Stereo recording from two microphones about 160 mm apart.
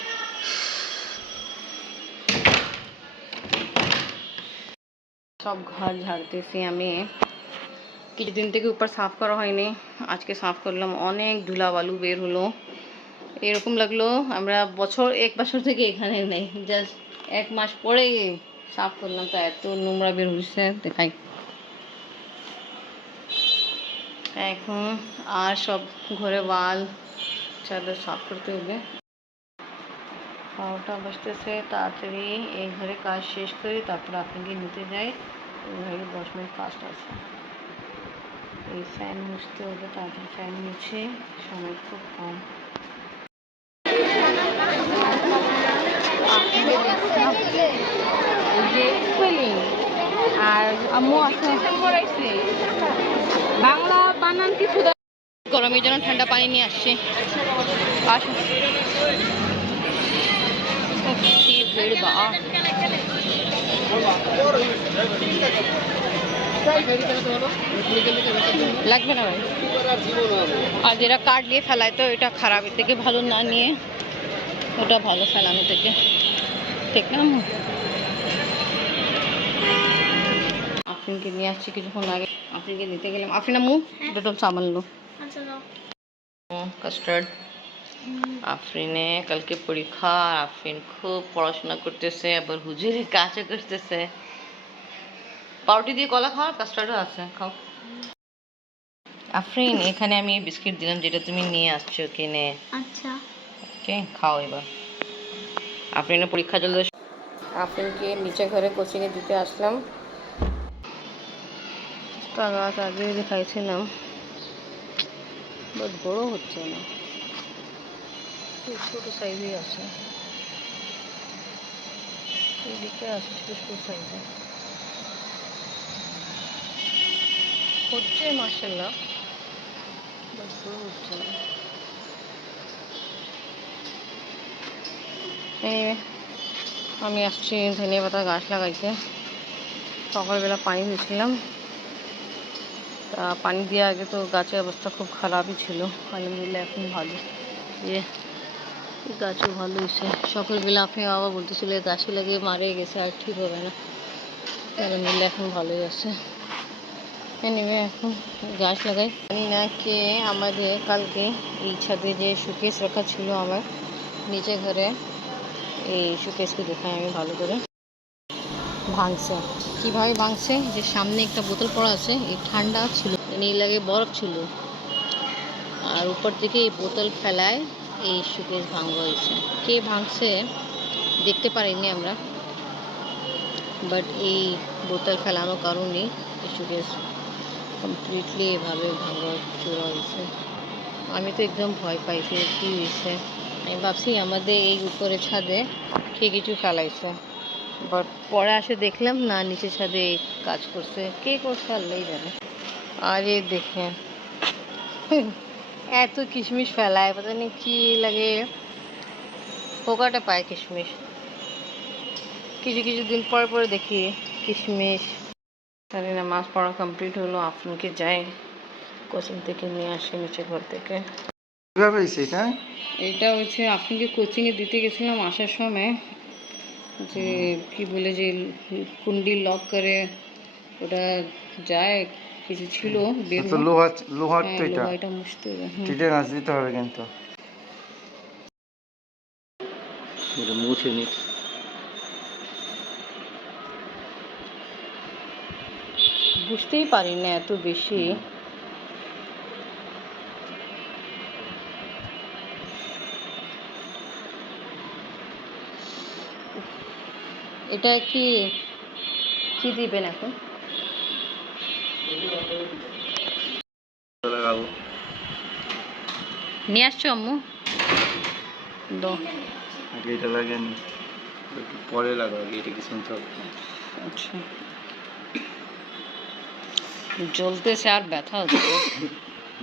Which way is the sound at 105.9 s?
10° left (ahead or behind).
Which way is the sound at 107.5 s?
5° right (ahead or behind).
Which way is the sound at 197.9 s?
10° left (ahead or behind).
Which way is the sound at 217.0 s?
Centre (ahead or behind).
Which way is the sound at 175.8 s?
30° left (ahead or behind).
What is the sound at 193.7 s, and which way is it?
Speech, 30° left (ahead or behind).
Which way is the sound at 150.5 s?
30° left (ahead or behind).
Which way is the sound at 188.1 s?
30° left (ahead or behind).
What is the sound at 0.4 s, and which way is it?
Train, 25° left (ahead or behind).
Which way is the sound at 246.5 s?
10° left (ahead or behind).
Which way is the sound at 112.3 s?
10° left (ahead or behind).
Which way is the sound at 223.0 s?
70° left (ahead or behind).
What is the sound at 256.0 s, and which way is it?
Rub, centre (ahead or behind).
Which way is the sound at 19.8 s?
45° left (ahead or behind).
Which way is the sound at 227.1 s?
65° left (ahead or behind).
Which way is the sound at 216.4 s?
15° right (ahead or behind).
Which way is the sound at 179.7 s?
30° left (ahead or behind).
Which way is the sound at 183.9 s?
30° left (ahead or behind).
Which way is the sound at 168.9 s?
15° left (ahead or behind).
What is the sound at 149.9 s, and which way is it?
Speech, 10° left (ahead or behind).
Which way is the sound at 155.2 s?
25° left (ahead or behind).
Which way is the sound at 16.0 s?
40° left (ahead or behind).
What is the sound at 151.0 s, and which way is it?
Speech, 15° left (ahead or behind).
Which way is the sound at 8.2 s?
25° left (ahead or behind).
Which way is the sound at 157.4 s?
30° left (ahead or behind).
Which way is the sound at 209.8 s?
Centre (ahead or behind).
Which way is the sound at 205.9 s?
10° left (ahead or behind).